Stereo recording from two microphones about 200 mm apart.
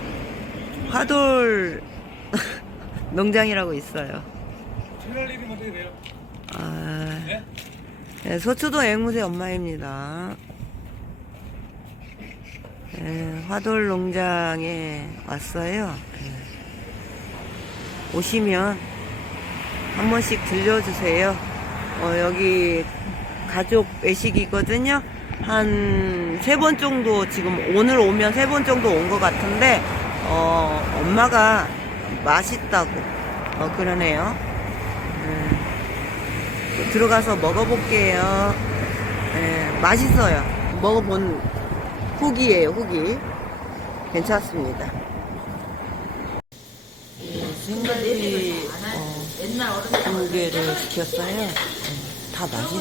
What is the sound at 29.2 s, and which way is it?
Speech, 15° right (ahead or behind).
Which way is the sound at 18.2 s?
15° right (ahead or behind).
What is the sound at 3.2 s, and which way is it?
Speech, 15° right (ahead or behind).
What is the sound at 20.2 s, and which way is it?
Speech, 15° right (ahead or behind).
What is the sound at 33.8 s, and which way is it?
Speech, 15° right (ahead or behind).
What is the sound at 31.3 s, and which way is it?
Speech, 15° right (ahead or behind).